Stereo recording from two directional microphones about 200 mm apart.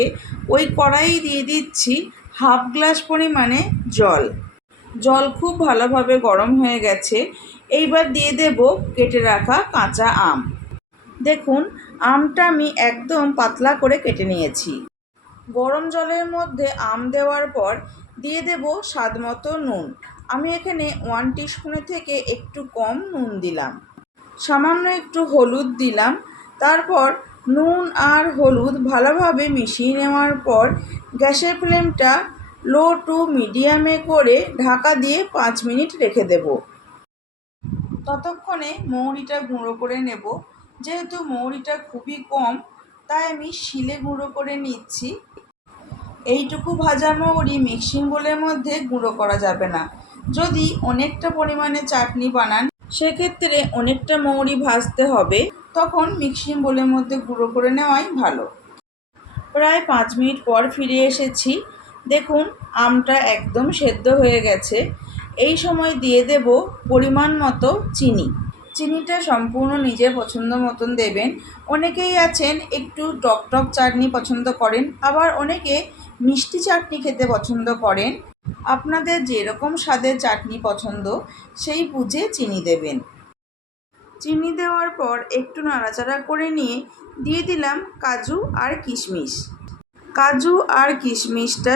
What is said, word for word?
ওই কড়াই দিয়ে দিচ্ছি হাফ গ্লাস পরিমাণে জল। জল খুব ভালোভাবে গরম হয়ে গেছে। এইবার দিয়ে দেব কেটে রাখা কাঁচা আম। দেখুন আমটা আমি একদম পাতলা করে কেটে নিয়েছি। গরম জলের মধ্যে আম দেওয়ার পর দিয়ে দেব স্বাদ মতো নুন। আমি এখানে ওয়ান টিস্পুনের থেকে একটু কম নুন দিলাম। সামান্য একটু হলুদ দিলাম। তারপর নুন আর হলুদ ভালোভাবে মিশিয়ে নেওয়ার পর গ্যাসের ফ্লেমটা লো টু মিডিয়ামে করে ঢাকা দিয়ে পাঁচ মিনিট রেখে দেব। ততক্ষণে মৌরিটা গুঁড়ো করে নেব। যেহেতু মৌরিটা খুবই কম তাই আমি শিলে গুঁড়ো করে নিচ্ছি। এইটুকু ভাজা মৌরি মিক্সিং বোলের মধ্যে গুঁড়ো করা যাবে না। যদি অনেকটা পরিমাণে চাটনি বানান সেক্ষেত্রে অনেকটা মৌরি ভাজতে হবে, তখন মিক্সিং বোলের মধ্যে গুঁড়ো করে নেওয়াই ভালো। প্রায় পাঁচ মিনিট পর ফিরে এসেছি। দেখুন আমটা একদম সেদ্ধ হয়ে গেছে। এই সময় দিয়ে দেব পরিমাণ মতো চিনি। চিনিটা সম্পূর্ণ নিজের পছন্দ মতন দেবেন। অনেকেই আছেন একটু টক টক চাটনি পছন্দ করেন, আবার অনেকে মিষ্টি চাটনি খেতে পছন্দ করেন। আপনাদের যেরকম স্বাদের চাটনি পছন্দ সেই বুঝে চিনি দেবেন। চিনি দেওয়ার পর একটু নাড়াচাড়া করে নিয়ে দিয়ে দিলাম কাজু আর কিশমিশ। কাজু আর কিশমিশটা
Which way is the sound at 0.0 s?
15° left (ahead or behind).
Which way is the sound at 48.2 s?
60° left (ahead or behind).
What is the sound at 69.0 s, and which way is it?
A woman's voice, 10° left (ahead or behind).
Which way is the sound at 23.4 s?
20° left (ahead or behind).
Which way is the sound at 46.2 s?
55° left (ahead or behind).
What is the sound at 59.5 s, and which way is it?
A woman's voice, 25° left (ahead or behind).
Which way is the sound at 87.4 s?
15° left (ahead or behind).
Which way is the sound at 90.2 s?
15° left (ahead or behind).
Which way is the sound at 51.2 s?
20° left (ahead or behind).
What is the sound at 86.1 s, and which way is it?
Speech, 50° left (ahead or behind).